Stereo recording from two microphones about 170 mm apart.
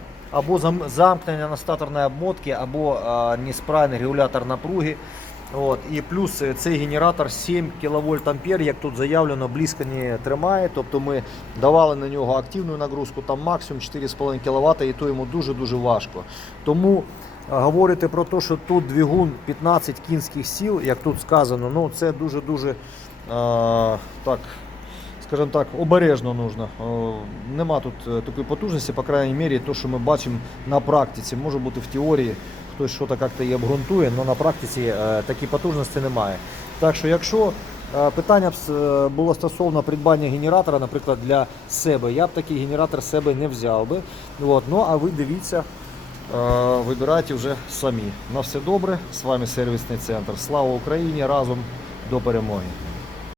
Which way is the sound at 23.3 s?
5° left (ahead or behind).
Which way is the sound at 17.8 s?
20° left (ahead or behind).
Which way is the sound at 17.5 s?
20° left (ahead or behind).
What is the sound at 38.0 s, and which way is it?
Speech, 20° left (ahead or behind).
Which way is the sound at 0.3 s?
5° right (ahead or behind).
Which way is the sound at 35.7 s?
15° right (ahead or behind).